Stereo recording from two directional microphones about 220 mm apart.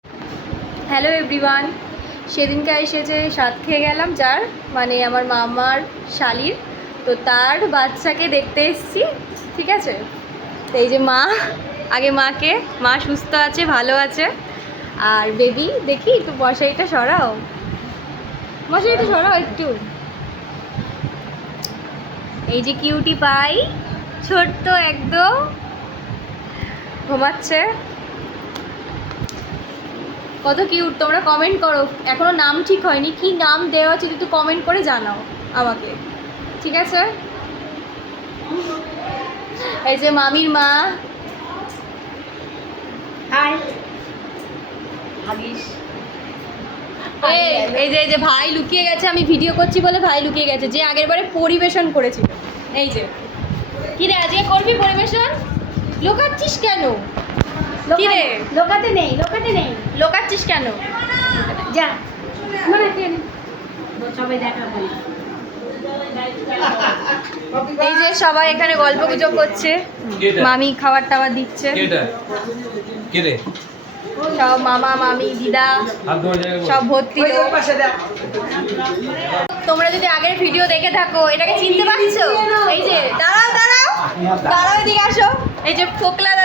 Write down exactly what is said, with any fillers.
Hello everyone, সেদিনকে এসেছে সাত খেয়ে গেলাম যার মানে আমার মামার শালির, তো তার বাচ্চাকে দেখতে এসেছি। ঠিক আছে, তো এই যে মা, আগে মাকে, মা সুস্থ আছে, ভালো আছে। আর বেবি, দেখি একটু মশারিটা সরাও, মশারিটা সরাও একটু। এই যে কিউটি পাই, ছোট্ট একদম ঘুমাচ্ছে, কত কিউট। তোমরা কমেন্ট করো, এখনো নাম ঠিক হয়নি, কি নাম দেওয়া উচিত একটু কমেন্ট করে জানাও আমাকে, ঠিক আছে? এই যে মামির মা, হাই ভাগিস। এই যে এই যে ভাই লুকিয়ে গেছে, আমি ভিডিও করছি বলে ভাই লুকিয়ে গেছে, যে আগের বারে পরিবেশন করেছিল। এই যে কি রে, আজকে করবি পরিবেশন? লুকাচ্ছিস কেন? কি রে, লোকাতে নেই, লোকাতে নেই, লোকাচ্ছিস কেন? যা মানে কেন সবাই দেখাবো। এই যে সবাই এখানে গল্প গুজব করছে, মামি খাবার টাবার দিচ্ছে, সব মামা মামি দিদা সব ভর্তি। তোমরা যদি আগের ভিডিও দেখে থাকো, এটাকে চিনতে পারছো? এই যে দাঁড়াও দাঁড়াও দাঁড়াও, এদিকে আসো। এই যে ফোকলা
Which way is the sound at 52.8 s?
40° left (ahead or behind).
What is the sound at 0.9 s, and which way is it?
A woman's voice, 10° left (ahead or behind).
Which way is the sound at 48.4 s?
40° left (ahead or behind).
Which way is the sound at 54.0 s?
30° left (ahead or behind).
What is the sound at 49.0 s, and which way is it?
A woman's voice, 15° left (ahead or behind).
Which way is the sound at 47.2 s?
20° left (ahead or behind).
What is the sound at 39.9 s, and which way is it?
A woman's voice, 10° left (ahead or behind).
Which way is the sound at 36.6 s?
15° left (ahead or behind).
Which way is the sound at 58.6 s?
15° left (ahead or behind).